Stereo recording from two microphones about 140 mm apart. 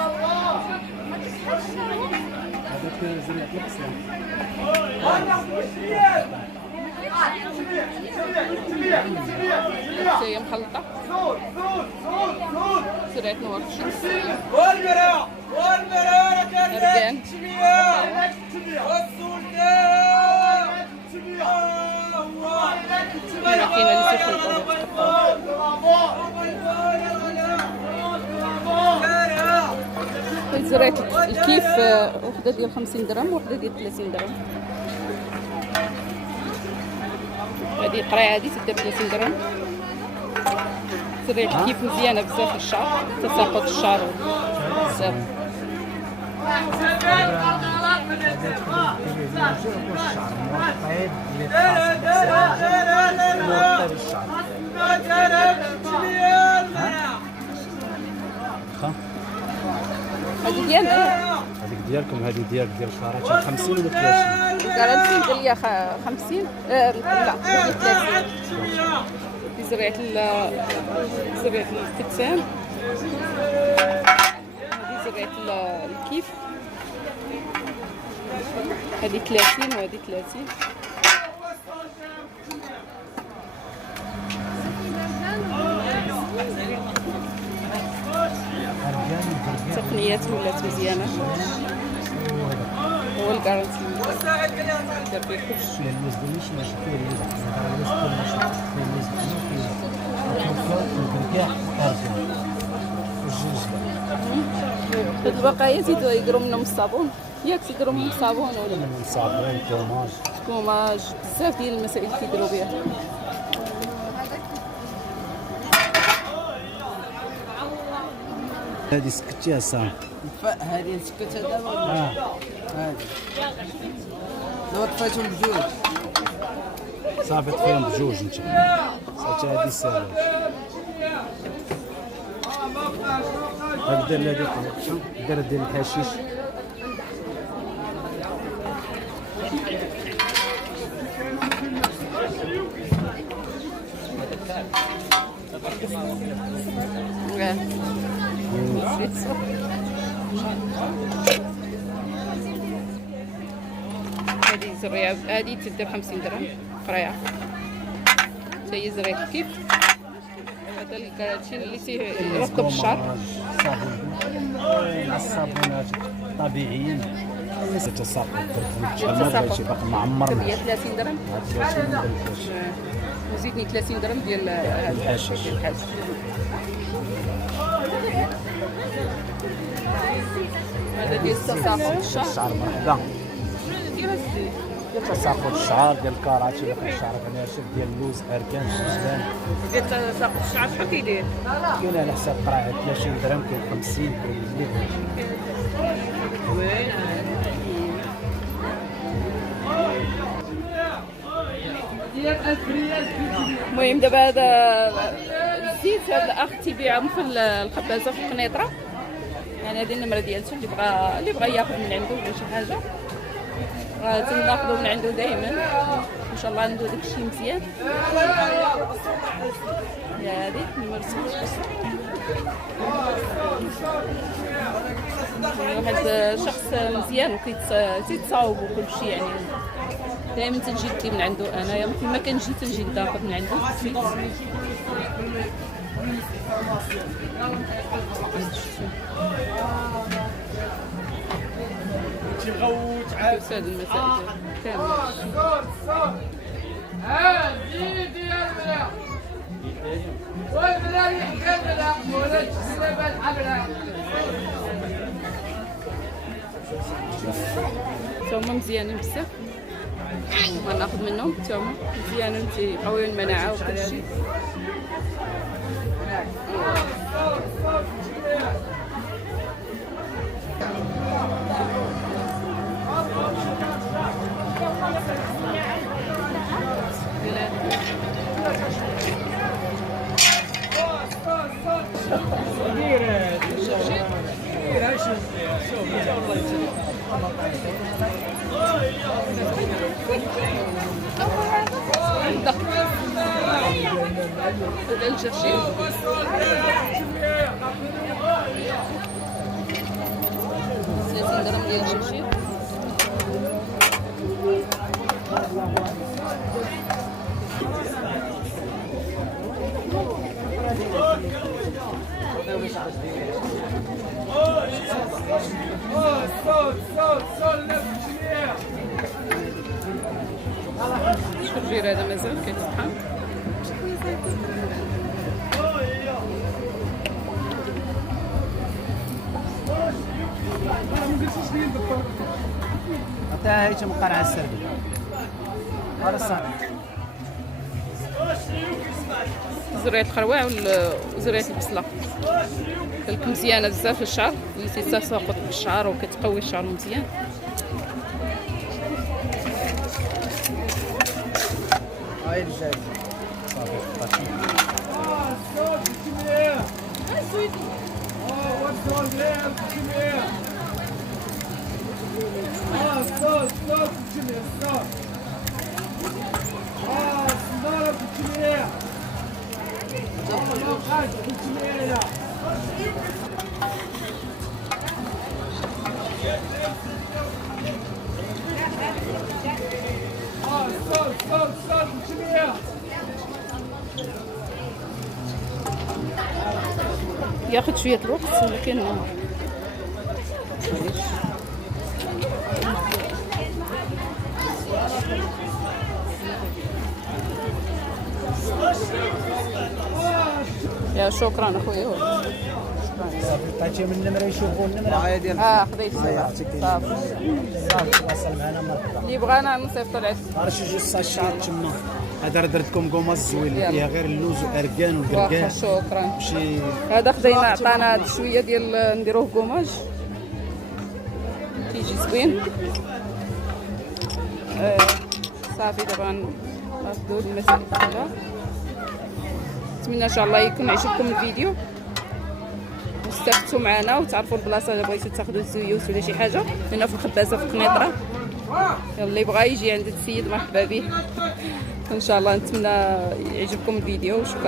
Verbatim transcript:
سي مخلطة سرعة نور والمرأة والمرأة رجال الماكينة اللي زرعت الكيف وحدة ديال خمسين درهم وحدة ديال ثلاثين درهم. هذه القرعة هذه تدير ثلاثين درهم. زرعت الكيف مزيانة بزاف للشعر، تساقط الشعر بزاف. هذه ديالنا هذيك ديالكم هذه ديالك ديال الفراشة خمسين ولا ثلاثين؟ كارانتين قال لي خمسين لا ثلاثين. في زريعة زريعة الكتان، هذه زريعة الكيف، هذه ثلاثين وهذه ثلاثين. التقنيات ولات مزيانه، هو الكارانتي دار فيه كلشي. هاد البقايا زيدوا يديروا منهم الصابون، ياك تيديروا منهم الصابون ولا من الصابون كوماج كوماج بزاف ديال المسائل اللي كيديروا بها. هذه سكتيها صافي، هذه سكتها دابا اه هذه دابا طفيتهم بجوج صافي، طفيهم بجوج انت صافي. هذه ساهله هكذا. هذيك دار ديال الحشيش هذه زريعة هذه تدير خمسين درهم قريعة، حتى هي زريعة كيف. هذا الكراتين اللي تيرطب الشعر، الصابونات طبيعيين تتساقط شي باقي ما عمر هي ثلاثين درهم. وزيدني ثلاثين درهم ديال الحشيش. هذا ديال تساقط الشعر. مرحبا ديال تساقط الشعر ديال الكراتي باقي الشعر ناشف ديال اللوز اركان الشجلان. ديال تساقط الشعر شحال كيدير؟ كاين على حساب قراعه ثلاثين درهم، كاين خمسين، كاين مية. وين المهم دابا هذا الزيت هذا الاخ تيبيعهم في الخبازه في القنيطره، يعني هذه النمره ديالته اللي بغى اللي بغى ياخذ من عنده ولا شي حاجه راه تناخذوا من عنده دائما ان شاء الله. عنده داكشي مزيان. يا هذه نمرتو واحد شخص مزيان وكيتصاوب وكل شيء، يعني دائما تنجي دي من عنده. انايا فيما كنجي تنجي ناخذ من عنده. أستاذ المساء كامل. صار صار ها زيد يا الملا والملا يحكملها ولا تحسب الحبلة. تاهما مزيانين بزاف ما ناخذ منهم تاهما مزيانين تيقويو المناعة وكلشي. هذا الجرشين ثلاثين درهم ديال الجرشين. الشرجير هذا مازال كيتطحن. حتى هي تمقال على السرد هذا الصعب. زريعة الخروع وزريعة البصلة كلك مزيانة بزاف للشعر اللي تيتساقط في الشعر وكتقوي الشعر مزيان. هاي الجاز صافي ياخذ شويه الوقت ولكن معليش. يا شكرا اخويا صافي عطيتي من النمره يشوفوا النمره ها ديال اه خديت صافي صافي وصل معنا مرحبا. اللي بغانا نصيفطوا لعك راه شي جوج ساشات تما هذا درت لكم كوماس زوين فيها غير اللوز واركان والكركان. شكرا شي هذا خدينا عطانا هاد شويه ديال نديروه كوماج تيجي زوين. آه صافي دابا ناخذوا المسائل كلها. نتمنى ان شاء الله يكون عجبكم الفيديو واستفدتوا معنا وتعرفوا البلاصه اللي بغيتوا تاخذوا الزيوت ولا شي حاجه. هنا في الخبازه في القنيطره. اللي بغى يجي عند السيد مرحبا به ان شاء الله. نتمنى يعجبكم الفيديو وشكرا.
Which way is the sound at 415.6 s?
25° right (ahead or behind).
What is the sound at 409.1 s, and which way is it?
Speech, 15° right (ahead or behind).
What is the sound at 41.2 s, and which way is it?
A woman's voice, 5° left (ahead or behind).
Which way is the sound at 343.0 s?
Centre (ahead or behind).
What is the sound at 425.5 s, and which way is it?
A woman's voice, 20° right (ahead or behind).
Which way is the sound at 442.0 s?
20° right (ahead or behind).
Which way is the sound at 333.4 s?
75° left (ahead or behind).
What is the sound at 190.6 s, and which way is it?
Speech, 15° right (ahead or behind).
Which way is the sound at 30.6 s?
25° right (ahead or behind).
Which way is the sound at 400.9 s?
20° right (ahead or behind).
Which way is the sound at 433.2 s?
20° right (ahead or behind).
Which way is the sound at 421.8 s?
10° right (ahead or behind).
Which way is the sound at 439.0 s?
15° right (ahead or behind).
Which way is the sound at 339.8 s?
Centre (ahead or behind).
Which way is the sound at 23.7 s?
10° left (ahead or behind).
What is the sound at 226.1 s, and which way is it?
Speech, 10° left (ahead or behind).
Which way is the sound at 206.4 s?
5° left (ahead or behind).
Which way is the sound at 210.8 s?
5° left (ahead or behind).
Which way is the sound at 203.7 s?
15° left (ahead or behind).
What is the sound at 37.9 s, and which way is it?
A woman's voice, centre (ahead or behind).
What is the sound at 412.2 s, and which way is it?
Speech, 85° right.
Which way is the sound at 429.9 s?
20° right (ahead or behind).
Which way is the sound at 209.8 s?
5° left (ahead or behind).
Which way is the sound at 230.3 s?
Centre (ahead or behind).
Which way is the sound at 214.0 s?
5° left (ahead or behind).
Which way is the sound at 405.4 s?
15° right (ahead or behind).